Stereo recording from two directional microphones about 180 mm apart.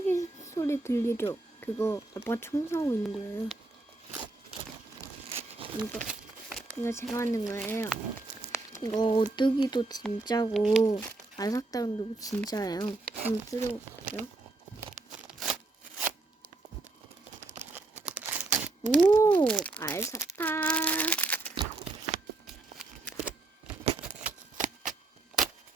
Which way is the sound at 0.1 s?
15° left (ahead or behind).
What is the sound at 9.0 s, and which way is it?
Speech, 25° left (ahead or behind).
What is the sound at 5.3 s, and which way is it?
Crumpling, 30° right (ahead or behind).